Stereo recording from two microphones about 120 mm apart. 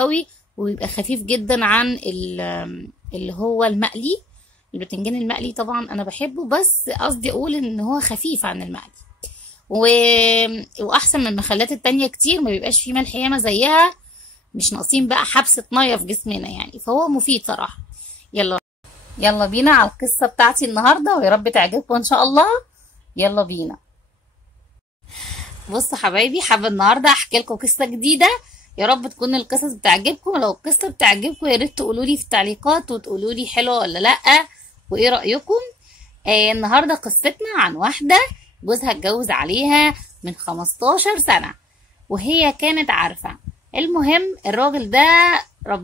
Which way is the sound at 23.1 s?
15° left (ahead or behind).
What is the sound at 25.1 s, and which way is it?
A woman's voice, centre (ahead or behind).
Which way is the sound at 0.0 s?
10° left (ahead or behind).